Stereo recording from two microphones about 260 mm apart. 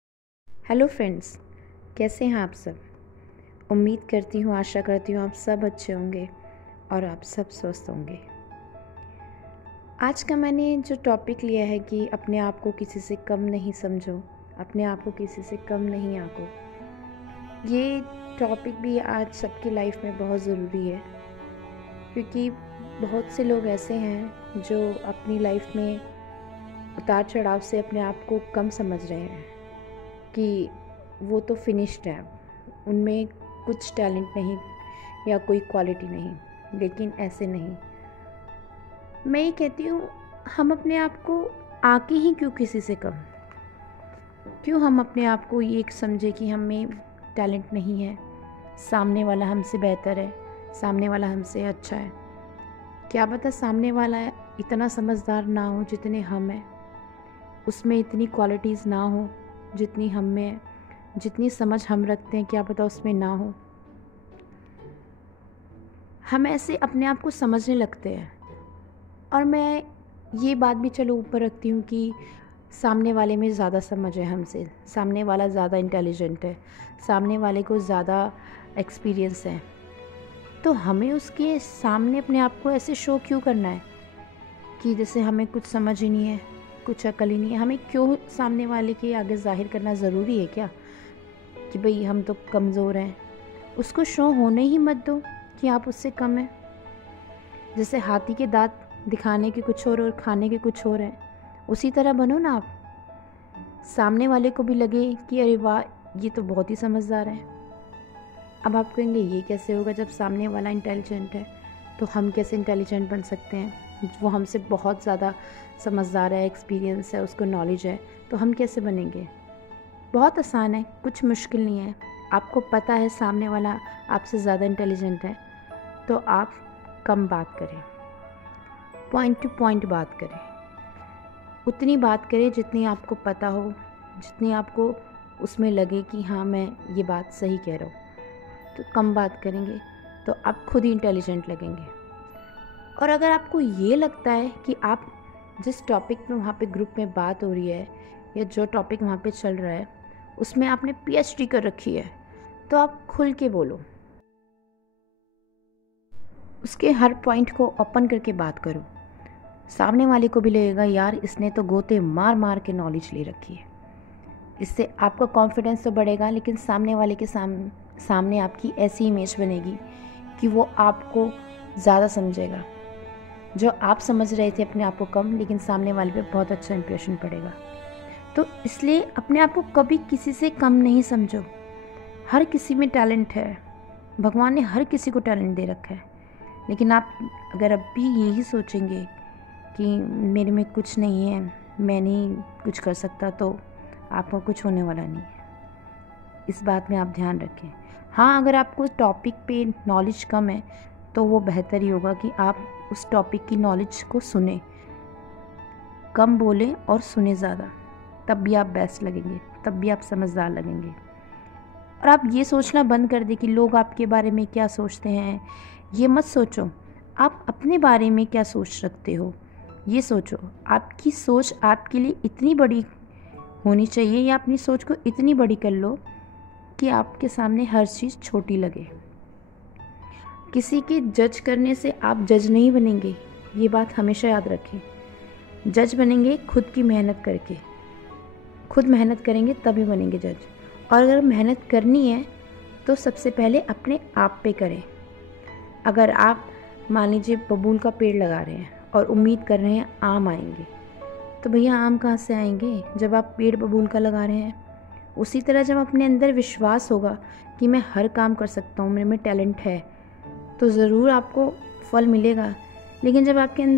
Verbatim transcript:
Hello friends, कैसे हैं आप सब। उम्मीद करती हूँ, आशा करती हूँ आप सब अच्छे होंगे और आप सब स्वस्थ होंगे। आज का मैंने जो टॉपिक लिया है कि अपने आप को किसी से कम नहीं समझो, अपने आप को किसी से कम नहीं आंको, ये टॉपिक भी आज सबकी लाइफ में बहुत ज़रूरी है, क्योंकि बहुत से लोग ऐसे हैं जो अपनी लाइफ में उतार चढ़ाव से अपने आप को कम समझ रहे हैं कि वो तो फिनिश्ड है, उनमें कुछ टैलेंट नहीं या कोई क्वालिटी नहीं। लेकिन ऐसे नहीं। मैं ये कहती हूँ, हम अपने आप को आके ही क्यों किसी से कम, क्यों हम अपने आप को ये समझे कि हमें टैलेंट नहीं है, सामने वाला हमसे बेहतर है, सामने वाला हमसे अच्छा है। क्या पता सामने वाला इतना समझदार ना हो जितने हम हैं, उसमें इतनी क्वालिटीज़ ना हो जितनी हम में है, जितनी समझ हम रखते हैं क्या पता उसमें ना हो। हम ऐसे अपने आप को समझने लगते हैं। और मैं ये बात भी चलो ऊपर रखती हूँ कि सामने वाले में ज़्यादा समझ है हमसे, सामने वाला ज़्यादा इंटेलिजेंट है, सामने वाले को ज़्यादा एक्सपीरियंस है, तो हमें उसके सामने अपने आप को ऐसे शो क्यों करना है कि जैसे हमें कुछ समझ ही नहीं है, कुछ अकल ही नहीं है। हमें क्यों सामने वाले के आगे जाहिर करना ज़रूरी है क्या कि भाई हम तो कमज़ोर हैं। उसको शो होने ही मत दो कि आप उससे कम हैं। जैसे हाथी के दांत दिखाने के कुछ और और खाने के कुछ और हैं, उसी तरह बनो ना आप। सामने वाले को भी लगे कि अरे वाह, ये तो बहुत ही समझदार है। अब आप कहेंगे ये कैसे होगा, जब सामने वाला इंटेलिजेंट है तो हम कैसे इंटेलिजेंट बन सकते हैं। वो हमसे बहुत ज़्यादा समझदार है, एक्सपीरियंस है, उसको नॉलेज है, तो हम कैसे बनेंगे। बहुत आसान है, कुछ मुश्किल नहीं है। आपको पता है सामने वाला आपसे ज़्यादा इंटेलिजेंट है, तो आप कम बात करें, पॉइंट टू पॉइंट बात करें। उतनी बात करें जितनी आपको पता हो, जितनी आपको उसमें लगे कि हाँ मैं ये बात सही कह रहा हूँ। तो कम बात करेंगे तो आप खुद ही इंटेलिजेंट लगेंगे। और अगर आपको ये लगता है कि आप जिस टॉपिक में वहाँ पे ग्रुप में बात हो रही है या जो टॉपिक वहाँ पे चल रहा है उसमें आपने पीएचडी कर रखी है, तो आप खुल के बोलो, उसके हर पॉइंट को ओपन करके बात करो। सामने वाले को भी लगेगा यार इसने तो गोते मार मार के नॉलेज ले रखी है। इससे आपका कॉन्फिडेंस तो बढ़ेगा, लेकिन सामने वाले के साम, सामने आपकी ऐसी इमेज बनेगी कि वो आपको ज़्यादा समझेगा। जो आप समझ रहे थे अपने आप को कम, लेकिन सामने वाले पे बहुत अच्छा इंप्रेशन पड़ेगा। तो इसलिए अपने आप को कभी किसी से कम नहीं समझो। हर किसी में टैलेंट है, भगवान ने हर किसी को टैलेंट दे रखा है। लेकिन आप अगर अब भी यही सोचेंगे कि मेरे में कुछ नहीं है, मैं नहीं कुछ कर सकता, तो आपको कुछ होने वाला नहीं है। इस बात में आप ध्यान रखें। हाँ, अगर आपको टॉपिक पे नॉलेज कम है तो वो बेहतर ही होगा कि आप उस टॉपिक की नॉलेज को सुने, कम बोलें और सुने ज़्यादा, तब भी आप बेस्ट लगेंगे, तब भी आप समझदार लगेंगे। और आप ये सोचना बंद कर दें कि लोग आपके बारे में क्या सोचते हैं। ये मत सोचो, आप अपने बारे में क्या सोच रखते हो ये सोचो। आपकी सोच आपके लिए इतनी बड़ी होनी चाहिए, या अपनी सोच को इतनी बड़ी कर लो कि आपके सामने हर चीज़ छोटी लगे। किसी के जज करने से आप जज नहीं बनेंगे, ये बात हमेशा याद रखें। जज बनेंगे खुद की मेहनत करके, खुद मेहनत करेंगे तभी बनेंगे जज। और अगर मेहनत करनी है तो सबसे पहले अपने आप पे करें। अगर आप मान लीजिए बबूल का पेड़ लगा रहे हैं और उम्मीद कर रहे हैं आम आएंगे, तो भैया आम कहाँ से आएंगे जब आप पेड़ बबूल का लगा रहे हैं। उसी तरह जब अपने अंदर विश्वास होगा कि मैं हर काम कर सकता हूँ, मेरे में टैलेंट है, तो ज़रूर आपको फल मिलेगा। लेकिन जब आपके अंदर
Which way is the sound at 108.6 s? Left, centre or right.
Left.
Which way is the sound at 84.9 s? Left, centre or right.
Left.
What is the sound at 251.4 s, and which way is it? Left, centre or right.
A woman's voice, left.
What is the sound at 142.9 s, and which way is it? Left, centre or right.
A woman's voice, left.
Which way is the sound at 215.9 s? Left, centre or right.
Left.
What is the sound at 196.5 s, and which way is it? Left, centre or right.
Speech, left.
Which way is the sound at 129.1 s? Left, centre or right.
Left.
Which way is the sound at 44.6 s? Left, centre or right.
Left.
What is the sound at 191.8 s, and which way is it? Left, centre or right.
Speech, left.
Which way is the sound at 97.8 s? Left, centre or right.
Left.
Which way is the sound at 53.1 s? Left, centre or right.
Left.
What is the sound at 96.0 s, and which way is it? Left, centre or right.
A woman's voice, left.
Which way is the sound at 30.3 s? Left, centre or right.
Left.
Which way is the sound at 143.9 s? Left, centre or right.
Left.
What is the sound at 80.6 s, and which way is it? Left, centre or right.
A woman's voice, left.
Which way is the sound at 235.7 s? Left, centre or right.
Left.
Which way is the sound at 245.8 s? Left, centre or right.
Left.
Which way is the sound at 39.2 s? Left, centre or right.
Left.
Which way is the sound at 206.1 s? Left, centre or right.
Left.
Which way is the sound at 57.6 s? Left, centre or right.
Left.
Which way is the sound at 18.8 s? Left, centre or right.
Left.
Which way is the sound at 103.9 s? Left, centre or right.
Left.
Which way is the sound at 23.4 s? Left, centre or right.
Left.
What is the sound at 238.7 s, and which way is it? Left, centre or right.
A woman's voice, left.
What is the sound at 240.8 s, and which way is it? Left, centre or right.
A woman's voice, left.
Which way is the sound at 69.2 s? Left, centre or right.
Left.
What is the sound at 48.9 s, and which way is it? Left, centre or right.
A woman's voice, left.